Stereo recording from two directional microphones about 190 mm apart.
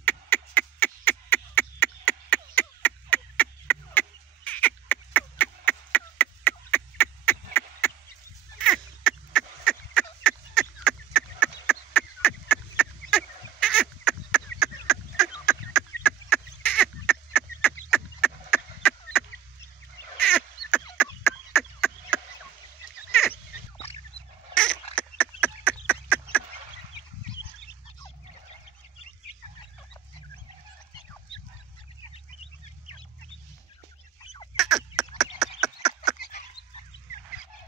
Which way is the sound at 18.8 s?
10° left (ahead or behind).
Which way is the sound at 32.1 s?
30° left (ahead or behind).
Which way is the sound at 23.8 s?
30° left (ahead or behind).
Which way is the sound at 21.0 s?
10° left (ahead or behind).